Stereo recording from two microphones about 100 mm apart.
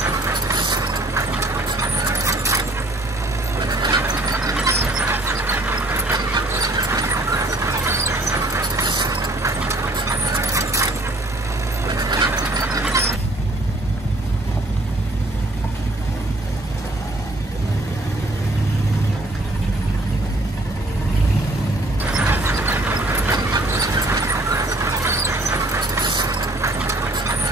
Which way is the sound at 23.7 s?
30° right (ahead or behind).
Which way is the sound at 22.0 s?
15° right (ahead or behind).